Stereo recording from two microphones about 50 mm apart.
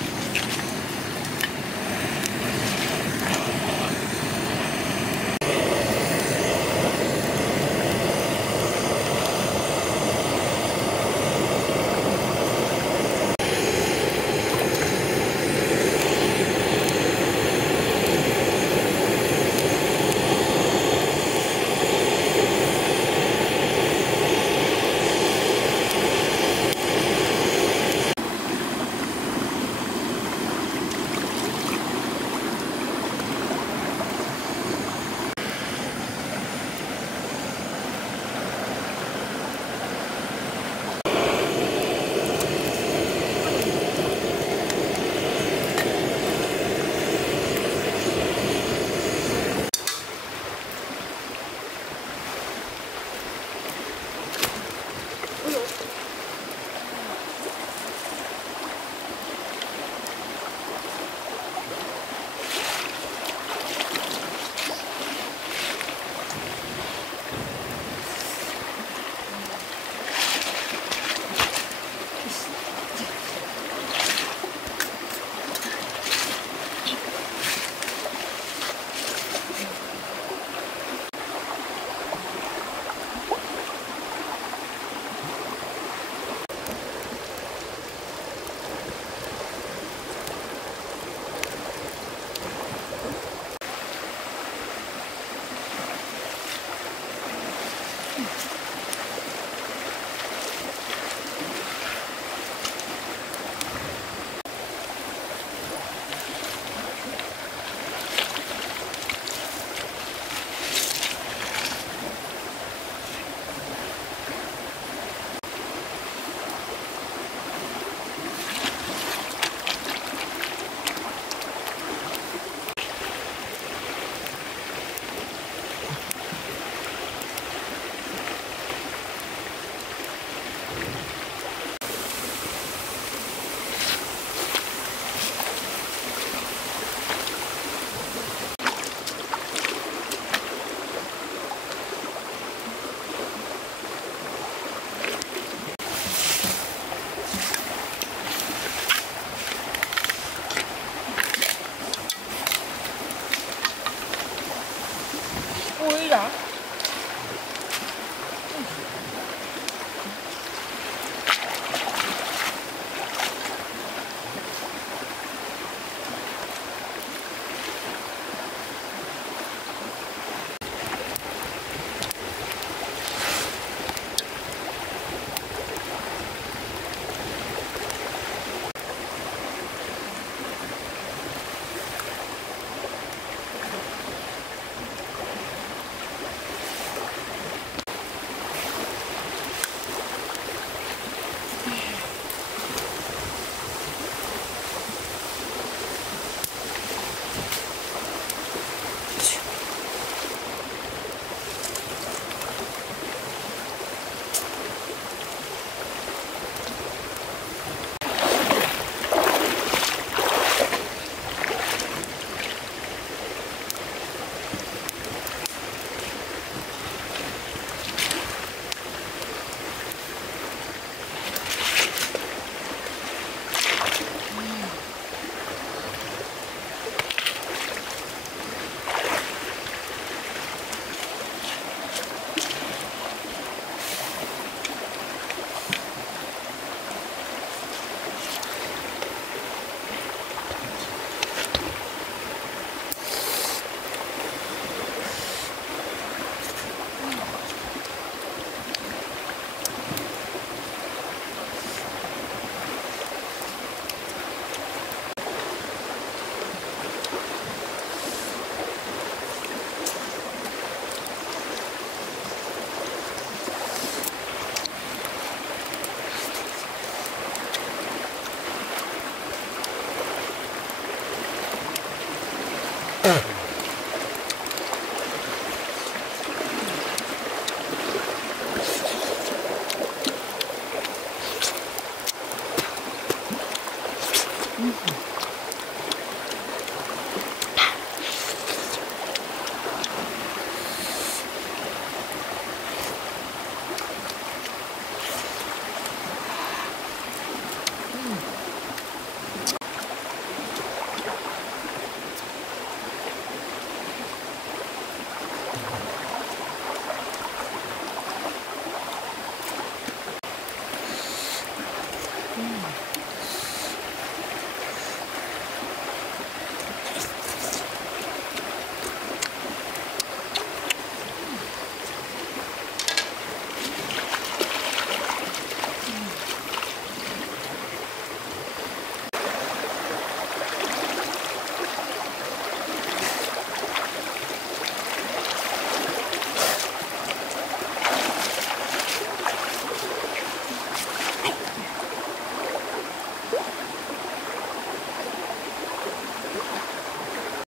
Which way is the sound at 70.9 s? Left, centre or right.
Centre.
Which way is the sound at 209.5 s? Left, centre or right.
Centre.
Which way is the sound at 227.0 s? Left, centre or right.
Centre.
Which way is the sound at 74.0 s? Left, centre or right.
Centre.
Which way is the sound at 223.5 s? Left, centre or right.
Centre.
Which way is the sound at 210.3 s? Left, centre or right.
Centre.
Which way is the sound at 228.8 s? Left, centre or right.
Centre.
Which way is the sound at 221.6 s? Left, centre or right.
Centre.